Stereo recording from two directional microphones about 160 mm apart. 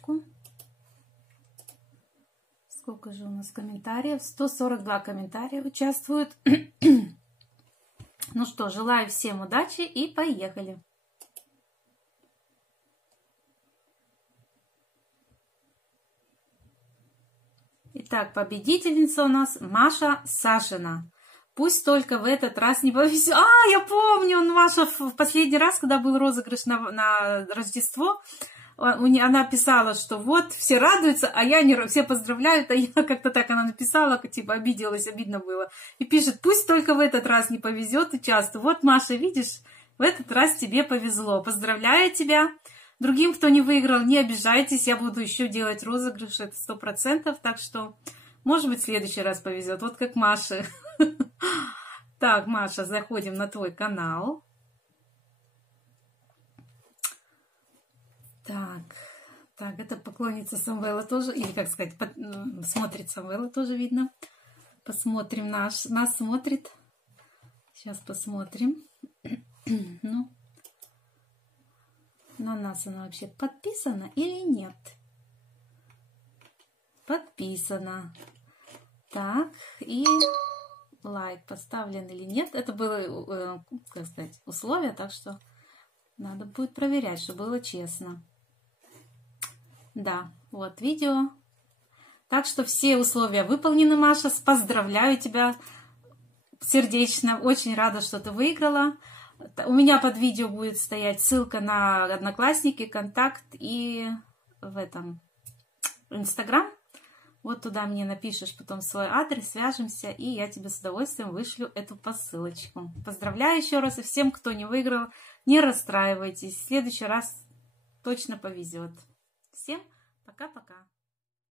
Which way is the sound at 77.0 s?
30° left (ahead or behind).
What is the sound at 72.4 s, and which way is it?
A woman's voice, 30° left (ahead or behind).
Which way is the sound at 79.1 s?
30° left (ahead or behind).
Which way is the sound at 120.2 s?
15° left (ahead or behind).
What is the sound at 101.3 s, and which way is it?
Speech, 20° left (ahead or behind).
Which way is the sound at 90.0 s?
25° left (ahead or behind).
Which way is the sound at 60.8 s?
25° left (ahead or behind).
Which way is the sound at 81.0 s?
25° left (ahead or behind).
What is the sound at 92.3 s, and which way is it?
Speech, 30° left (ahead or behind).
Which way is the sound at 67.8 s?
30° left (ahead or behind).